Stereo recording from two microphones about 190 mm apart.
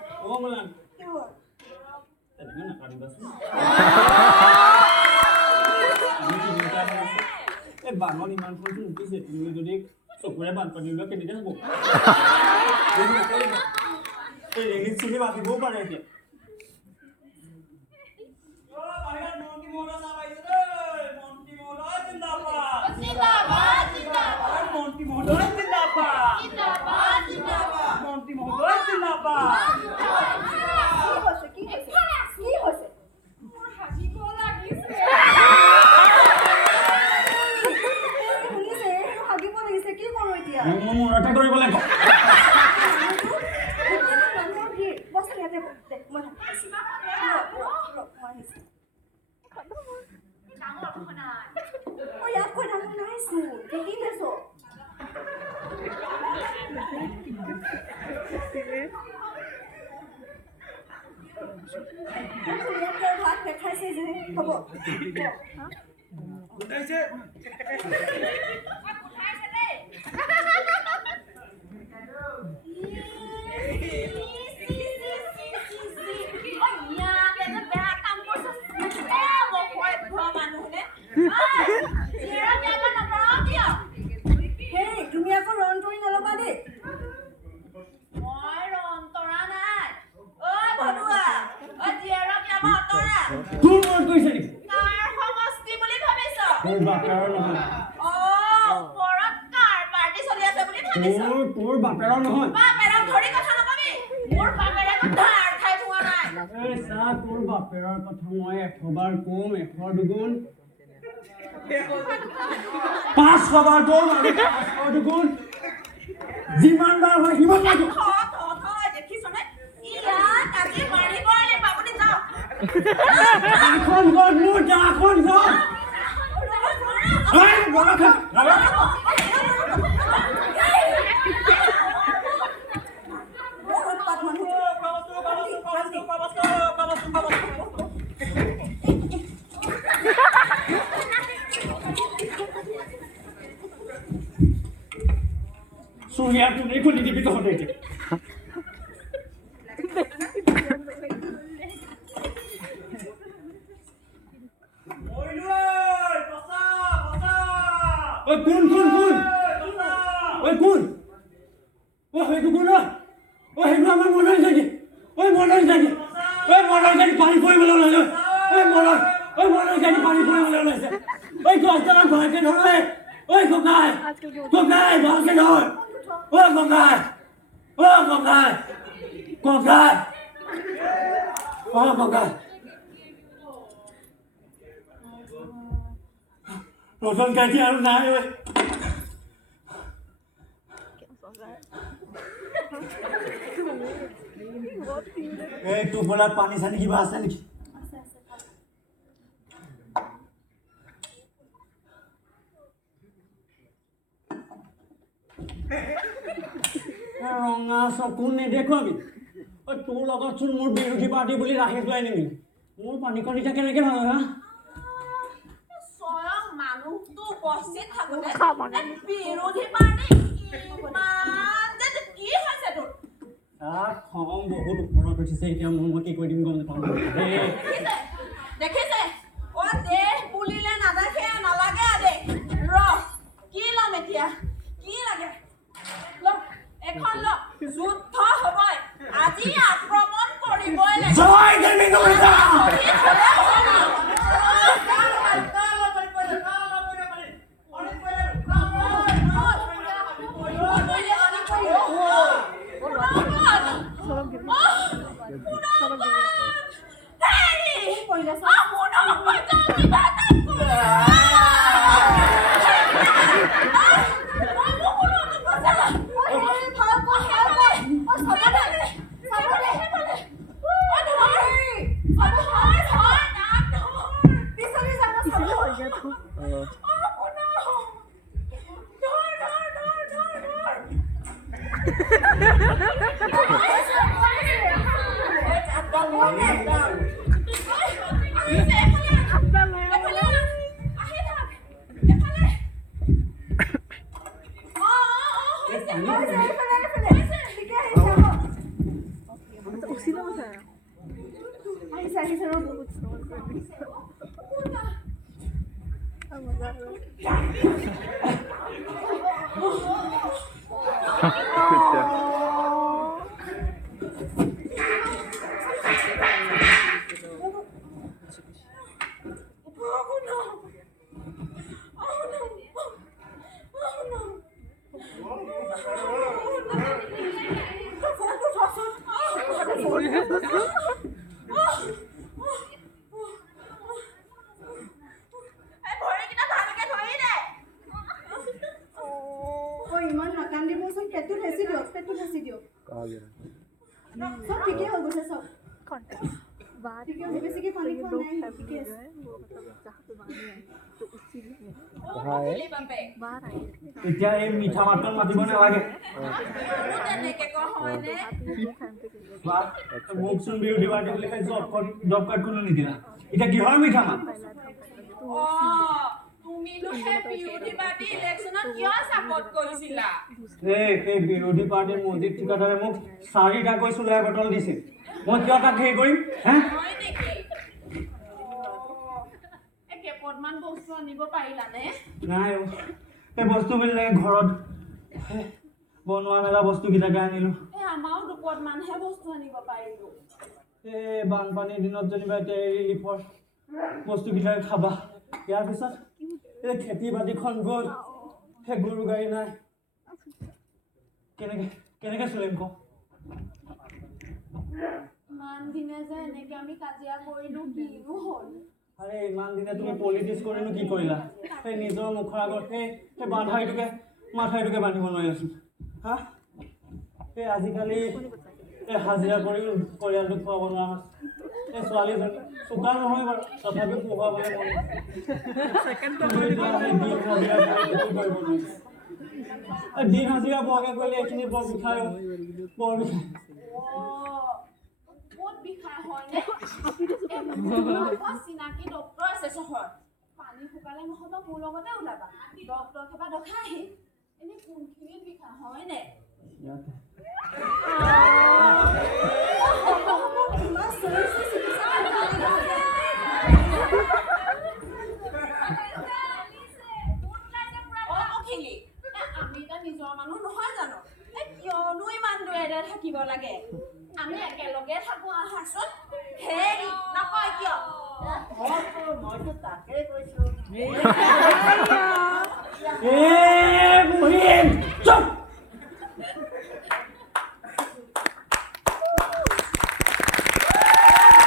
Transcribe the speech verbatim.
Omelan. Tadi mana kan bas? Eh ban mau di mana pun tu tu sih ini tu dek. So kau ban pada juga kena jangan bu. Eh ini sini bapak ibu pada dia. जिंदाबाद जिंदाबाद Monty महोदय जिंदाबाद जिंदाबाद जिंदाबाद Monty महोदय जिंदाबाद কি হইছে কি হইছে কি হইছে মোর হাজি কো লাগিছে শুনিছে হাজি কো লাগিছে কি করব এতিয়া মোর মোর এটা কৰিব লাগিব বসে ইয়াতে মই হাসিবা মানিছে ডাঙৰ কথা ও ইয়াত কই ডাঙৰ নাইছো কি দেছো ইয়াতে ভাত দেখাইছে যে হ'ব হা গুটাইছে গুটাইছে দে তোৰ বাপেৰ নহয় বাপেৰ ধৰি কথা নকবি মোৰ বাপেৰে কথা আৰ খাই থোৱা নাই এই সা তোৰ বাপেৰৰ কথা মই এশবাৰ কম এশ দুগুণ পাঁচ বাৰ কম এশ দুগুণ যিমান বাৰ হয় সিমান লাগে থ থ দেখিছ নে ইয়া কাটি মাৰিব আলে বাবুনি যাও এখন গড মোৰ যাখন যাও এই বলা খা Surya tu ni kau ni di bawah dia. Oi luar, basa, basa. Oi kun kun kun. Oi kun. Oi hai tu kun lah. Oi hai nama mana jadi? Oi mana jadi? Oi mana jadi pani koi bola bola. Oi mana? Oi mana jadi pani koi bola bola. Oi kau sekarang bahasa orang. Oi kau kau. Kau kau bahasa orang. Ôi con gái, ôi con gái, con gái, ôi con gái. Rồi con gái kia lúc nãy ơi. Ê, tu bola pani sani ki bahasa ni. ৰঙা চকুন নেদেখো আমি ঐ তোৰ লগত চোন মোৰ বিৰোধী party বুলি ৰাখি যোৱাই নেকি মোৰ পানীকণ এতিয়া কেনেকৈ ভাল হা স্বয়ং মানুহটো উপস্থিত থাকোঁতে বিৰোধী পাৰ্টি ইমান যে কি হৈছে তোৰ তাক খং বহুত ওপৰত উঠিছে এতিয়া মোৰ মই কি কৈ দিম গম নাপাওঁ দেখিছে দেখিছে অ দেশ বুলিলে নাদেখে নালাগে আদে ৰ কি ল'ম এতিয়া কি লাগে এখন লোক যুদ্ধ হবই আজি আক্রমণ করিবই লাগে জয় দেবী দুর্গা এতিয়া এই মিঠা মাতন মাতিব নালাগে মোক চোন বিউ দিবা দিলে জব কাট জব কাট কোনো নিদিলা এটা কি হয় মিঠা মাত অ তুমি লোহে বিউটি পাৰ্টি ইলেকশনত কিয় সাপোর্ট কৰিছিলা এই এই বিৰোধী পাৰ্টিৰ মন্ত্ৰী ঠিকাদাৰে মোক চাৰিটা কৈ চুলাই বটল দিছিল মই কিয় তাক হেই কৰিম হে হয় নেকি একে পদমান বস্তু আনিব পাৰিলা নে নাই এই বস্তু বিলে ঘৰত বনোৱা মেলা বস্তু কিটা আনিলো এ আমাও দুপদ মানহে বস্তু আনিব পাৰিলো এ বানপানী দিনত জনিবা ৰিলিফৰ বস্তু কিটা খাবা ইয়াৰ পিছত এই খেতি বাতি খন গল হে গৰু গাড়ী নাই কেনেকে কেনেকে চলিম ক মান দিনে যে এনেকে আমি কাজিয়া কৰিলো কিনো হল আরে ইমান দিনে তুমি পলিটিক্স কৰিনো কি কৰিলা এই নিজৰ মুখৰ আগত এই এই বান্ধাইটোকে মাথাইটোকে বান্ধিব নোৱাৰি আছো হা এই আজিকালি এই হাজিৰা কৰি পৰিয়ালটো খুৱাব নোৱাৰা এই ছোৱালী চোকা নহয় বাৰু তথাপি খুৱাবলৈ মন সেকেন্ড দিন হাজিৰা বগে কৰিলে এইখিনি বৰ বিষায় বৰ বিষায় বহুত বিষায় হয় নে চিনাকি ডক্টৰ আছে চহৰ পানী শুকালে নহব মোৰ লগতে ওলাবা ডক্টৰ কিবা দেখাই এনে কোনখিনি বিষায় হয় নে আমি এটা নিজৰ মানুহ নহয় জানো কিয়নো ইমান দূৰে থাকিব লাগে আমি একেলগে থাকো আহাচোন হেৰি নকয় কিয় মইতো তাকে কৈছো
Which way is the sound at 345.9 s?
25° left (ahead or behind).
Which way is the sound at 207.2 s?
25° right (ahead or behind).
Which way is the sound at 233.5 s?
25° right (ahead or behind).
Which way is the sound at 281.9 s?
30° left (ahead or behind).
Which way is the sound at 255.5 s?
25° right (ahead or behind).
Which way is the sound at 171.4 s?
30° right (ahead or behind).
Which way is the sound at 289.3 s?
25° left (ahead or behind).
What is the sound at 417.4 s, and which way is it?
A man's voice, 25° right (ahead or behind).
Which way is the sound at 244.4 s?
25° right (ahead or behind).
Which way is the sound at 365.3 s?
25° right (ahead or behind).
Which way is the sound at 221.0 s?
30° right (ahead or behind).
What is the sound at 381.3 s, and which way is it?
A man's voice, 30° right (ahead or behind).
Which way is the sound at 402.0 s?
25° right (ahead or behind).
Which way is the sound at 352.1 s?
25° right (ahead or behind).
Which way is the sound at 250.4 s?
25° right (ahead or behind).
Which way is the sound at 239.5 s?
25° right (ahead or behind).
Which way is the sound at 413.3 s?
25° right (ahead or behind).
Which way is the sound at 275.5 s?
20° right (ahead or behind).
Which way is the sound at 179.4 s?
30° right (ahead or behind).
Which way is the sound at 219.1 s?
30° right (ahead or behind).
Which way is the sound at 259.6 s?
20° right (ahead or behind).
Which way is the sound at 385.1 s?
25° right (ahead or behind).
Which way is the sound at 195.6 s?
25° right (ahead or behind).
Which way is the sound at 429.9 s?
30° right (ahead or behind).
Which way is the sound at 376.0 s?
30° right (ahead or behind).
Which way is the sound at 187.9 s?
30° right (ahead or behind).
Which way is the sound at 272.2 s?
25° right (ahead or behind).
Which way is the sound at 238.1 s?
25° right (ahead or behind).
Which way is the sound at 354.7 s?
25° right (ahead or behind).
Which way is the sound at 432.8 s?
25° right (ahead or behind).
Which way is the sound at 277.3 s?
20° right (ahead or behind).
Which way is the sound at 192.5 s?
60° right (ahead or behind).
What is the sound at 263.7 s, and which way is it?
Laughter, 25° right (ahead or behind).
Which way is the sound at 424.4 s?
65° right (ahead or behind).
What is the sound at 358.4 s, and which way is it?
Speech, 55° right (ahead or behind).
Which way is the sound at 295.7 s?
25° right (ahead or behind).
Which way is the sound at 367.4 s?
25° right (ahead or behind).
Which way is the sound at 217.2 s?
30° right (ahead or behind).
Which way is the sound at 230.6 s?
25° right (ahead or behind).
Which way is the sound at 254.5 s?
25° right (ahead or behind).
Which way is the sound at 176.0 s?
30° right (ahead or behind).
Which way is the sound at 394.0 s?
30° right (ahead or behind).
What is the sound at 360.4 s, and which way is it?
A man's voice, 25° right (ahead or behind).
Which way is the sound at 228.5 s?
25° right (ahead or behind).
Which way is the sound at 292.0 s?
25° right (ahead or behind).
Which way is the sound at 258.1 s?
25° right (ahead or behind).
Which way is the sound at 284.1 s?
55° right (ahead or behind).